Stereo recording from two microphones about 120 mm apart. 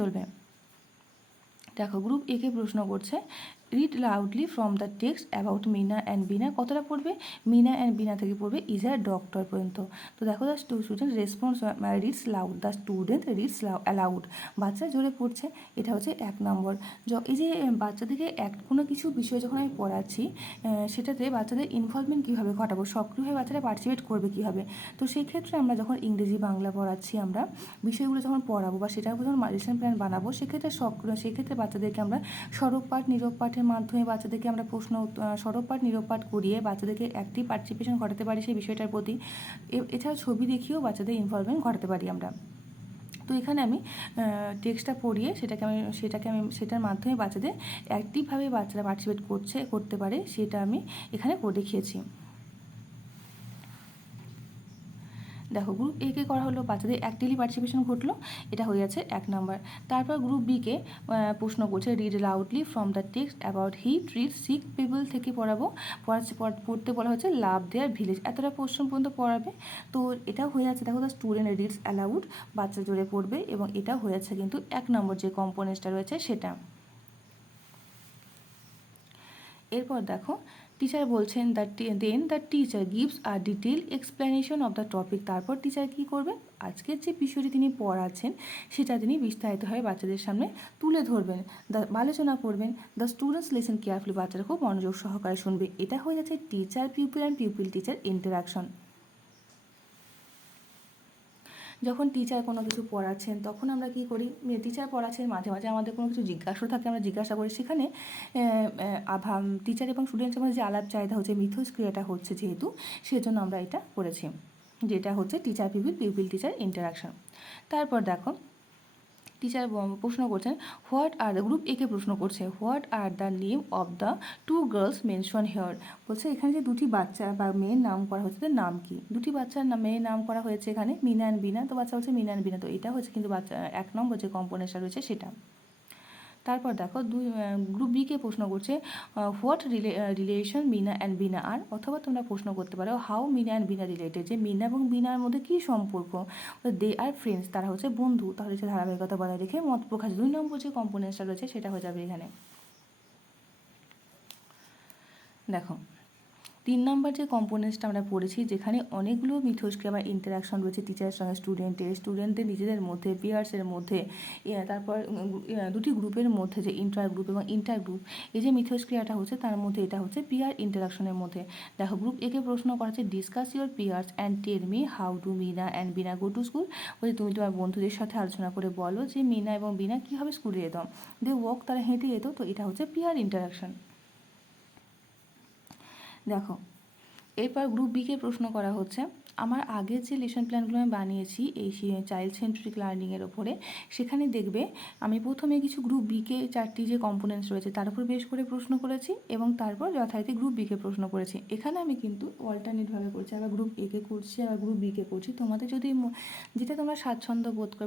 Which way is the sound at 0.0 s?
5° right (ahead or behind).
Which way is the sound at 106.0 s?
20° left (ahead or behind).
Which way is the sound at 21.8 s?
25° right (ahead or behind).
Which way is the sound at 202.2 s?
55° left (ahead or behind).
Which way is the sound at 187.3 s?
5° left (ahead or behind).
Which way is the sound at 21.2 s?
5° left (ahead or behind).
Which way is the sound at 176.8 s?
10° right (ahead or behind).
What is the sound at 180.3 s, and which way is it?
A woman's voice, 15° right (ahead or behind).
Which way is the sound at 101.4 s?
10° right (ahead or behind).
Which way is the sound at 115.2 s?
25° right (ahead or behind).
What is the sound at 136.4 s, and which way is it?
A woman's voice, 10° right (ahead or behind).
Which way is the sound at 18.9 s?
30° right (ahead or behind).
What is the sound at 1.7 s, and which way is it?
Speech, 5° right (ahead or behind).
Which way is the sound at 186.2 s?
15° left (ahead or behind).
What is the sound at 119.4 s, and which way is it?
Speech, 5° right (ahead or behind).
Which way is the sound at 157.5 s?
Centre (ahead or behind).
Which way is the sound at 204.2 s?
50° left (ahead or behind).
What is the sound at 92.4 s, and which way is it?
Speech, 25° right (ahead or behind).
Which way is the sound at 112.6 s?
35° right (ahead or behind).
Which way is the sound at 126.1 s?
20° right (ahead or behind).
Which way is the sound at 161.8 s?
20° right (ahead or behind).